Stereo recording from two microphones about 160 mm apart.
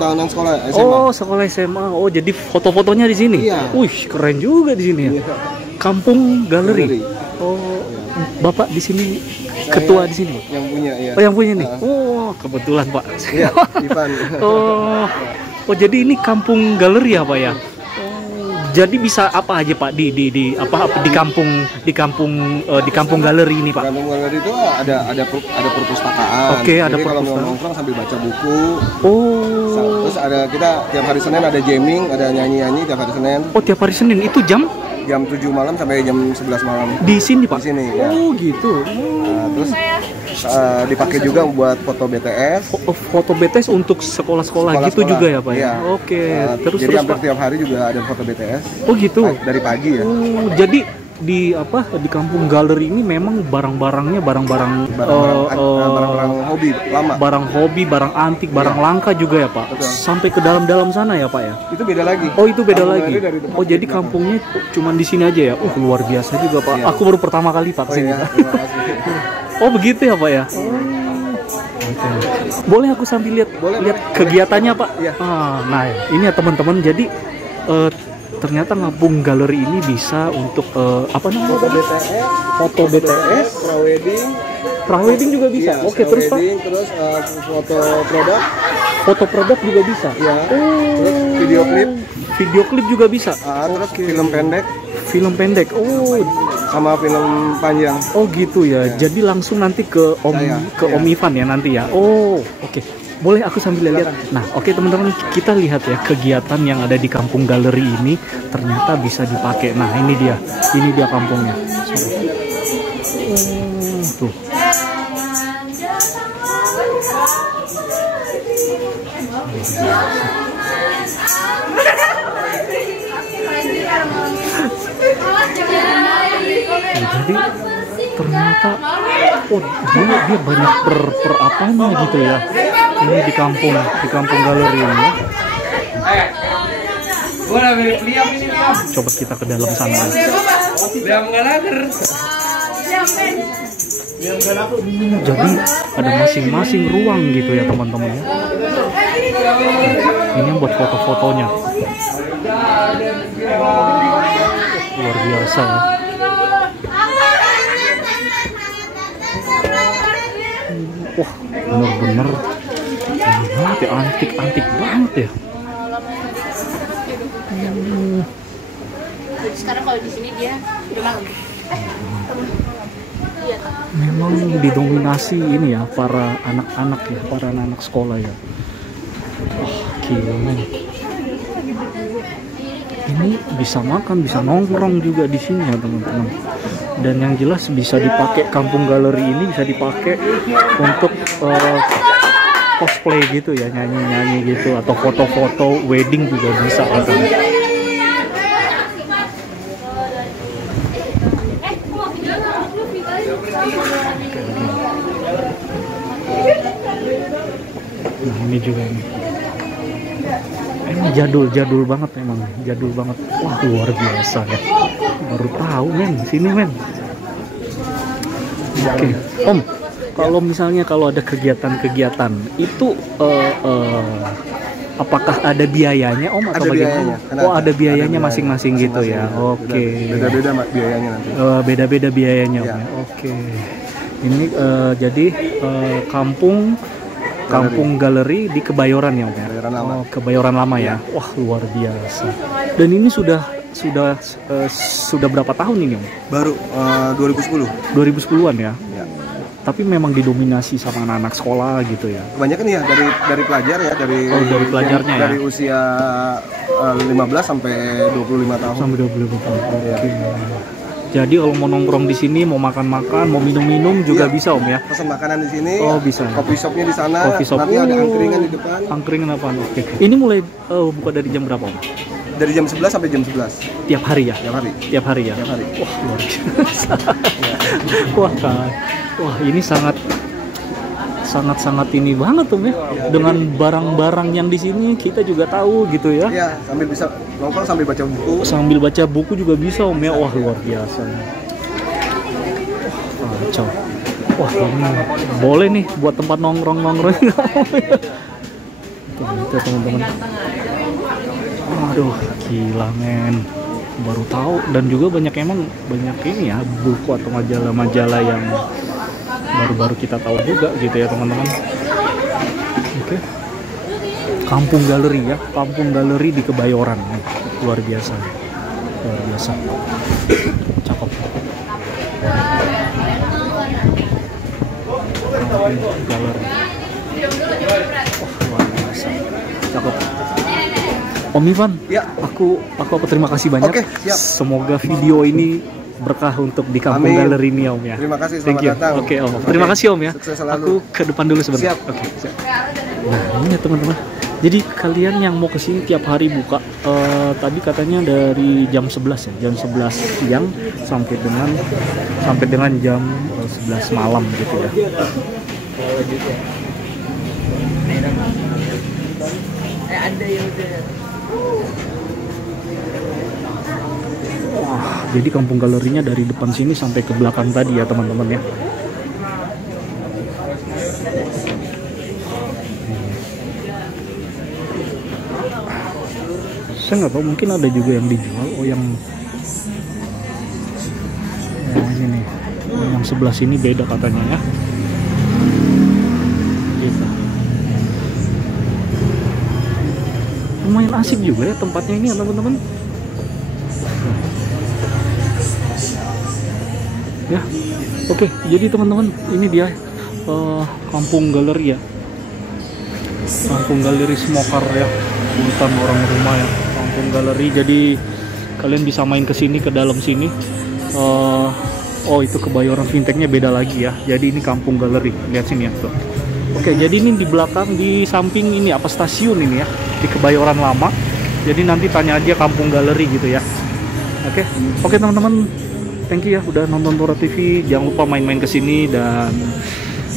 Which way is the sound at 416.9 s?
30° right (ahead or behind).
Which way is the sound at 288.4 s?
40° right (ahead or behind).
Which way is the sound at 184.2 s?
15° right (ahead or behind).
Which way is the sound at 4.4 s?
15° left (ahead or behind).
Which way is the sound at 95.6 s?
15° right (ahead or behind).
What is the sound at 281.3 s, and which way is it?
A man's voice, 25° right (ahead or behind).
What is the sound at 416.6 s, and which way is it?
Speech, 20° right (ahead or behind).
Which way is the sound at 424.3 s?
20° right (ahead or behind).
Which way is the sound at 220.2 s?
25° right (ahead or behind).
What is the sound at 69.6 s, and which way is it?
Speech, centre (ahead or behind).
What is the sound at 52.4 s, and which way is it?
Speech, 20° right (ahead or behind).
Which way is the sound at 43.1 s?
20° right (ahead or behind).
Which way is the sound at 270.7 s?
15° right (ahead or behind).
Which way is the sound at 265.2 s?
Centre (ahead or behind).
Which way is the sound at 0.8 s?
20° right (ahead or behind).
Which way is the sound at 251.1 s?
10° right (ahead or behind).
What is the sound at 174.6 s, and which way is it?
Speech, 15° right (ahead or behind).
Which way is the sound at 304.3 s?
5° right (ahead or behind).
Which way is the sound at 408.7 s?
40° right (ahead or behind).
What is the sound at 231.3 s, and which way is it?
Speech, 15° right (ahead or behind).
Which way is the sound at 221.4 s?
10° right (ahead or behind).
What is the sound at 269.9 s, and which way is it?
A man's voice, 25° right (ahead or behind).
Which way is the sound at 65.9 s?
20° right (ahead or behind).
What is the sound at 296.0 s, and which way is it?
Speech, 25° right (ahead or behind).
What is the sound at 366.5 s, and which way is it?
Speech, 40° right (ahead or behind).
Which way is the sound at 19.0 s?
5° right (ahead or behind).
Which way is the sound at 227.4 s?
15° right (ahead or behind).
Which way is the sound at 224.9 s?
15° right (ahead or behind).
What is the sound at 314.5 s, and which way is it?
Speech, 20° right (ahead or behind).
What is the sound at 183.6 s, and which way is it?
Speech, 25° right (ahead or behind).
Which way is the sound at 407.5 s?
25° right (ahead or behind).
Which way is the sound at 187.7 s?
20° right (ahead or behind).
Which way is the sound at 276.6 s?
10° right (ahead or behind).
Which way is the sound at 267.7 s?
35° right (ahead or behind).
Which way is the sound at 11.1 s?
20° right (ahead or behind).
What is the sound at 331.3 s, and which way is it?
Speech, 25° right (ahead or behind).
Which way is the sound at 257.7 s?
30° right (ahead or behind).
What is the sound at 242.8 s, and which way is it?
Speech, 25° right (ahead or behind).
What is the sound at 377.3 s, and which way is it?
Speech, 20° right (ahead or behind).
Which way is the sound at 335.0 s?
20° right (ahead or behind).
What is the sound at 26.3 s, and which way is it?
Speech, 10° right (ahead or behind).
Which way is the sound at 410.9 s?
25° right (ahead or behind).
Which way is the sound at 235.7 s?
Centre (ahead or behind).